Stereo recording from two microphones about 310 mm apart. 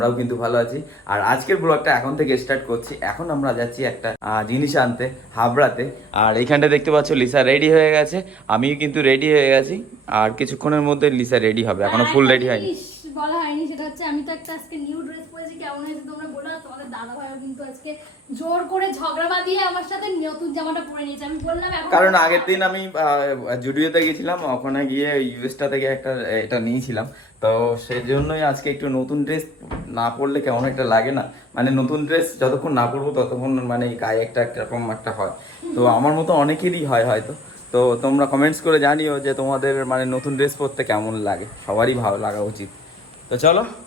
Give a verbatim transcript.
আমরাও কিন্তু ভালো আছি। আর আজকের ব্লগটা এখন থেকে স্টার্ট করছি। এখন আমরা যাচ্ছি একটা জিনিস আনতে হাবড়াতে। আর এইখানটা দেখতে পাচ্ছ লিসা রেডি হয়ে গেছে, আমিও কিন্তু রেডি হয়ে গেছি। আর কিছুক্ষণের মধ্যে লিসা রেডি হবে, এখনো ফুল রেডি হয়নি। বলা হয়নি সেটা হচ্ছে আমি তো একটা আজকে নিউ ড্রেস পরেছি, কেমন হয়েছে তোমরা বলো। তোমাদের দাদা ভাইও কিন্তু আজকে জোর করে ঝগড়া বাঁধিয়ে আমার সাথে নতুন জামাটা পরে নিয়েছে। আমি বললাম কারণ আগের দিন আমি জুডিওতে গেছিলাম, ওখানে গিয়ে ইউএসটা থেকে একটা এটা নিয়েছিলাম, তো সেই জন্যই আজকে একটু নতুন ড্রেস না পরলে কেমন একটা লাগে না, মানে নতুন ড্রেস যতক্ষণ না পরবো ততক্ষণ মানে গায়ে একটা একরকম একটা হয়। তো আমার মতো অনেকেরই হয় হয়তো। তো তোমরা কমেন্টস করে জানিও যে তোমাদের মানে নতুন ড্রেস পরতে কেমন লাগে, সবারই ভালো লাগা উচিত। তো চলো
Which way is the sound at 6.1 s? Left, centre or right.
Centre.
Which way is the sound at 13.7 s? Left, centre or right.
Centre.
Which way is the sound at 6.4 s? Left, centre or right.
Centre.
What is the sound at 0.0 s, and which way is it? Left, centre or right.
Speech, centre.